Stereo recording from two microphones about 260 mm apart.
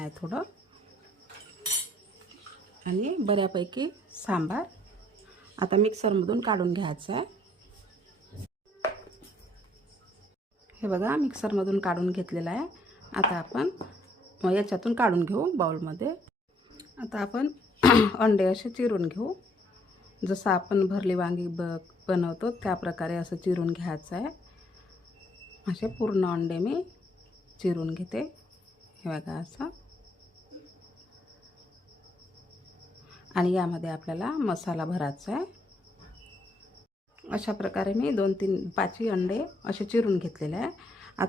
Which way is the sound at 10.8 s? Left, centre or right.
Centre.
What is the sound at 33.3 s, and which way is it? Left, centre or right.
Speech, centre.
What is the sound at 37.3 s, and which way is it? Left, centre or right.
Speech, centre.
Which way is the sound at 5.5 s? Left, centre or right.
Centre.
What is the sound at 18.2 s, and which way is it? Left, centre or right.
Speech, centre.